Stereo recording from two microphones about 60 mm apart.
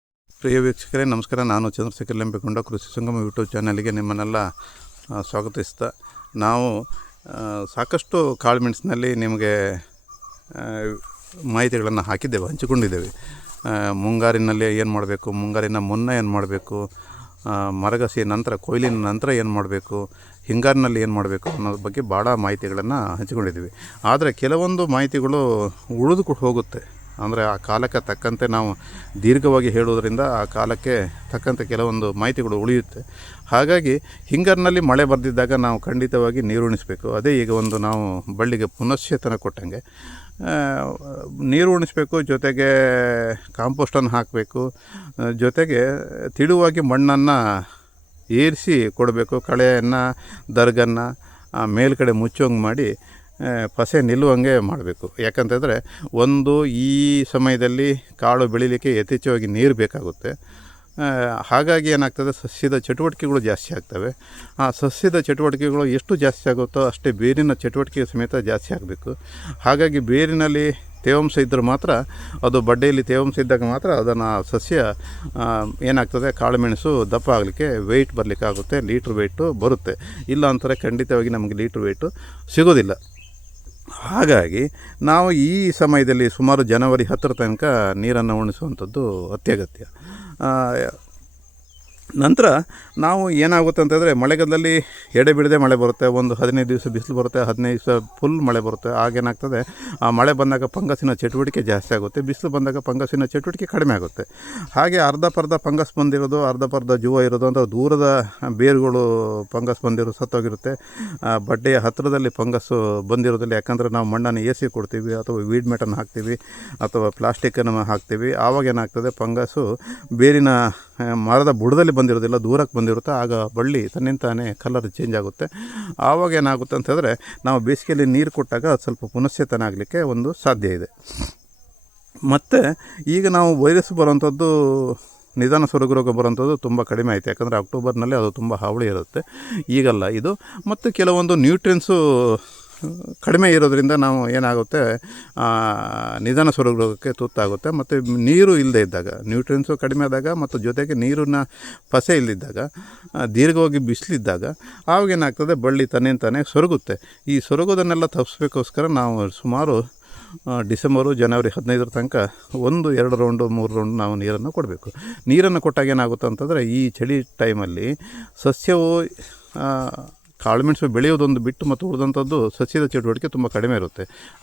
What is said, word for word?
ಪ್ರಿಯ ವೀಕ್ಷಕರೇ ನಮಸ್ಕಾರ. ನಾನು ಚಂದ್ರಶೇಖರ್ ಲಂಬಿಕೊಂಡ ಕೃಷಿ ಸಂಗಮ ಯೂಟ್ಯೂಬ್ ಚಾನಲ್ಗೆ ನಿಮ್ಮನ್ನೆಲ್ಲ ಸ್ವಾಗತಿಸ್ತಾ, ನಾವು ಸಾಕಷ್ಟು ಕಾಳುಮೆಣಸಿನಲ್ಲಿ ನಿಮಗೆ ಮಾಹಿತಿಗಳನ್ನು ಹಾಕಿದ್ದೇವೆ, ಹಂಚಿಕೊಂಡಿದ್ದೇವೆ. ಮುಂಗಾರಿನಲ್ಲಿ ಏನು ಮಾಡಬೇಕು, ಮುಂಗಾರಿನ ಮುನ್ನ ಏನು ಮಾಡಬೇಕು, ಮರಗಸಿ ನಂತರ ಕೊಯ್ಲಿನ ನಂತರ ಏನು ಮಾಡಬೇಕು, ಹಿಂಗಾರಿನಲ್ಲಿ ಏನು ಮಾಡಬೇಕು ಅನ್ನೋದ್ರ ಬಗ್ಗೆ ಭಾಳ ಮಾಹಿತಿಗಳನ್ನು ಹಂಚಿಕೊಂಡಿದ್ದೀವಿ. ಆದರೆ ಕೆಲವೊಂದು ಮಾಹಿತಿಗಳು ಉಳಿದು ಹೋಗುತ್ತೆ. ಅಂದರೆ ಆ ಕಾಲಕ್ಕೆ ತಕ್ಕಂತೆ ನಾವು ದೀರ್ಘವಾಗಿ ಹೇಳೋದ್ರಿಂದ ಆ ಕಾಲಕ್ಕೆ ತಕ್ಕಂತೆ ಕೆಲವೊಂದು ಮಾಹಿತಿಗಳು ಉಳಿಯುತ್ತೆ. ಹಾಗಾಗಿ ಹಿಂಗಾರಿನಲ್ಲಿ ಮಳೆ ಬರೆದಿದ್ದಾಗ ನಾವು ಖಂಡಿತವಾಗಿ ನೀರುಣಿಸಬೇಕು. ಅದೇ ಈಗ ಒಂದು ನಾವು ಬಳ್ಳಿಗೆ ಪುನಶ್ಚೇತನ ಕೊಟ್ಟಂಗೆ ನೀರು ಉಣಿಸಬೇಕು, ಜೊತೆಗೆ ಕಾಂಪೋಸ್ಟನ್ನು ಹಾಕಬೇಕು, ಜೊತೆಗೆ ತಿಳುವಾಗಿ ಮಣ್ಣನ್ನು ಏರಿಸಿ ಕೊಡಬೇಕು. ಕಳೆಯನ್ನು ದರ್ಗನ್ನು ಮೇಲ್ಗಡೆ ಮುಚ್ಚೋಂಗೆ ಮಾಡಿ ಪಸೆ ನಿಲ್ಲುವಂಗೆ ಮಾಡಬೇಕು. ಯಾಕಂತಂದರೆ ಒಂದು ಈ ಸಮಯದಲ್ಲಿ ಕಾಳು ಬೆಳೀಲಿಕ್ಕೆ ಯಥೇಚ್ಛವಾಗಿ ನೀರು ಬೇಕಾಗುತ್ತೆ. ಹಾಗಾಗಿ ಏನಾಗ್ತದೆ, ಸಸ್ಯದ ಚಟುವಟಿಕೆಗಳು ಜಾಸ್ತಿ ಆಗ್ತವೆ. ಆ ಸಸ್ಯದ ಚಟುವಟಿಕೆಗಳು ಎಷ್ಟು ಜಾಸ್ತಿ ಆಗುತ್ತೋ ಅಷ್ಟೇ ಬೇರಿನ ಚಟುವಟಿಕೆ ಸಮೇತ ಜಾಸ್ತಿ ಆಗಬೇಕು. ಹಾಗಾಗಿ ಬೇರಿನಲ್ಲಿ ತೇವಾಂಶ ಇದ್ದರೆ ಮಾತ್ರ, ಅದು ಬಡ್ಡೆಯಲ್ಲಿ ತೇವಾಂಶ ಇದ್ದಾಗ ಮಾತ್ರ ಅದನ್ನು ಸಸ್ಯ ಏನಾಗ್ತದೆ, ಕಾಳುಮೆಣಸು ದಪ್ಪ ಆಗಲಿಕ್ಕೆ ವೆಯ್ಟ್ ಬರಲಿಕ್ಕೆ ಆಗುತ್ತೆ, ಲೀಟ್ರ್ ವೆಯ್ಟು ಬರುತ್ತೆ. ಇಲ್ಲ ಅಂತಾರೆ ಖಂಡಿತವಾಗಿ ನಮಗೆ ಲೀಟ್ರ್ ವೆಯ್ಟು ಸಿಗೋದಿಲ್ಲ. ಹಾಗಾಗಿ ನಾವು ಈ ಸಮಯದಲ್ಲಿ ಸುಮಾರು ಜನವರಿ ಹತ್ತರ ತನಕ ನೀರನ್ನು ಉಣಿಸುವಂಥದ್ದು ಅತ್ಯಗತ್ಯ. ನಂತರ ನಾವು ಏನಾಗುತ್ತೆ ಅಂತಂದರೆ, ಮಳೆಗಾಲದಲ್ಲಿ ಎಡೆ ಬಿಡದೆ ಮಳೆ ಬರುತ್ತೆ, ಒಂದು ಹದಿನೈದು ದಿವಸ ಬಿಸಿಲು ಬರುತ್ತೆ, ಹದಿನೈದು ದಿವಸ ಫುಲ್ ಮಳೆ ಬರುತ್ತೆ. ಆಗೇನಾಗ್ತದೆ, ಆ ಮಳೆ ಬಂದಾಗ ಫಂಗಸ್ಸಿನ ಚಟುವಟಿಕೆ ಜಾಸ್ತಿ ಆಗುತ್ತೆ, ಬಿಸಿಲು ಬಂದಾಗ ಫಂಗಸ್ಸಿನ ಚಟುವಟಿಕೆ ಕಡಿಮೆ ಆಗುತ್ತೆ. ಹಾಗೆ ಅರ್ಧ ಪರ್ಧ ಫಂಗಸ್ ಬಂದಿರೋದು, ಅರ್ಧ ಪರ್ಧ ಜುವ ಇರೋದು ಅಂತ ದೂರದ ಬೇರುಗಳು ಫಂಗಸ್ ಬಂದಿರೋದು ಸತ್ತೋಗಿರುತ್ತೆ. ಬಡ್ಡೆಯ ಹತ್ತಿರದಲ್ಲಿ ಫಂಗಸ್ಸು ಬಂದಿರೋದಿಲ್ಲ. ಯಾಕಂದರೆ ನಾವು ಮಣ್ಣನ್ನು ಏಸಿ ಕೊಡ್ತೀವಿ, ಅಥವಾ ವೀಡ್ ಮ್ಯಾಟನ್ನು ಹಾಕ್ತೀವಿ, ಅಥವಾ ಪ್ಲಾಸ್ಟಿಕ್ಕನ್ನು ಹಾಕ್ತೀವಿ. ಆವಾಗ ಏನಾಗ್ತದೆ, ಫಂಗಸ್ಸು ಬೇರಿನ ಮರದ ಬುಡದಲ್ಲಿ ಬಂದಿರೋದಿಲ್ಲ, ದೂರಕ್ಕೆ ಬಂದಿರುತ್ತೆ. ಆಗ ಬಳ್ಳಿ ತನ್ನಿಂತಾನೇ ಕಲರ್ ಚೇಂಜ್ ಆಗುತ್ತೆ. ಆವಾಗ ಏನಾಗುತ್ತೆ ಅಂತಂದರೆ, ನಾವು ಬೇಸಿಗೆಯಲ್ಲಿ ನೀರು ಕೊಟ್ಟಾಗ ಅದು ಸ್ವಲ್ಪ ಪುನಶ್ಚೇತನ ಆಗಲಿಕ್ಕೆ ಒಂದು ಸಾಧ್ಯ ಇದೆ. ಮತ್ತು ಈಗ ನಾವು ವೈರಸ್ ಬರೋಂಥದ್ದು, ನಿಧಾನ ಸೊರಗು ರೋಗ ಬರೋಂಥದ್ದು ತುಂಬ ಕಡಿಮೆ ಆಯಿತು. ಯಾಕಂದರೆ ಅಕ್ಟೋಬರ್ನಲ್ಲಿ ಅದು ತುಂಬ ಹಾವಳಿ ಇರುತ್ತೆ, ಈಗಲ್ಲ ಇದು. ಮತ್ತು ಕೆಲವೊಂದು ನ್ಯೂಟ್ರಿಯನ್ಸು ಕಡಿಮೆ ಇರೋದರಿಂದ ನಾವು ಏನಾಗುತ್ತೆ, ನಿಧಾನ ಸೊರಗು ರೋಗಕ್ಕೆ ತುತ್ತಾಗುತ್ತೆ. ಮತ್ತು ನೀರು ಇಲ್ಲದೆ ಇದ್ದಾಗ, ನ್ಯೂಟ್ರಿಯನ್ಸು ಕಡಿಮೆ ಆದಾಗ ಮತ್ತು ಜೊತೆಗೆ ನೀರಿನ ಪಸೆ ಇಲ್ಲದಿದ್ದಾಗ, ದೀರ್ಘವಾಗಿ ಬಿಸಿಲಿದ್ದಾಗ ಆವಾಗೇನಾಗ್ತದೆ, ಬಳ್ಳಿ ತನ್ನಿಂತಾನೆ ಸೊರಗುತ್ತೆ. ಈ ಸೊರಗೋದನ್ನೆಲ್ಲ ತಪ್ಪಿಸ್ಬೇಕೋಸ್ಕರ ನಾವು ಸುಮಾರು ಡಿಸೆಂಬರು ಜನವರಿ ಹದಿನೈದರ ತನಕ ಒಂದು ಎರಡು ರೌಂಡು ಮೂರು ರೌಂಡ್ ನಾವು ನೀರನ್ನು ಕೊಡಬೇಕು. ನೀರನ್ನು ಕೊಟ್ಟಾಗ ಏನಾಗುತ್ತೆ ಅಂತಂದರೆ, ಈ ಚಳಿ ಟೈಮಲ್ಲಿ ಸಸ್ಯವು ಕಾಳುಮೆಣಸು ಬೆಳೆಯೋದೊಂದು ಬಿಟ್ಟು ಮತ್ತು ಉಳಿದಂಥದ್ದು ಸಸ್ಯದ ಚಟುವಟಿಕೆ ತುಂಬ ಕಡಿಮೆ ಇರುತ್ತೆ.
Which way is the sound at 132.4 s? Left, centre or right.
Right.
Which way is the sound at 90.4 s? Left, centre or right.
Right.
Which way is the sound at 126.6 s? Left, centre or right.
Centre.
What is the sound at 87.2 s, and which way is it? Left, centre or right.
A man's voice, right.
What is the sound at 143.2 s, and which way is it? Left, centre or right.
Speech, left.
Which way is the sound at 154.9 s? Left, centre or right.
Right.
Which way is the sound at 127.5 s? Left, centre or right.
Right.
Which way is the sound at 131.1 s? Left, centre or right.
Right.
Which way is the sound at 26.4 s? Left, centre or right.
Right.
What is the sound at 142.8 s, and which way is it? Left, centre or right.
Speech, centre.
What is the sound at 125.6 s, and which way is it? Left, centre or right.
Speech, right.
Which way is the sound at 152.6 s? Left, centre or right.
Centre.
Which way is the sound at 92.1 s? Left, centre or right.
Right.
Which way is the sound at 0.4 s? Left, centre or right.
Centre.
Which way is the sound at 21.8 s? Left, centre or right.
Right.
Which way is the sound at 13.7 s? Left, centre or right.
Centre.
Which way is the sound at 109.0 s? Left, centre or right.
Right.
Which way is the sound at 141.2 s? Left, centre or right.
Centre.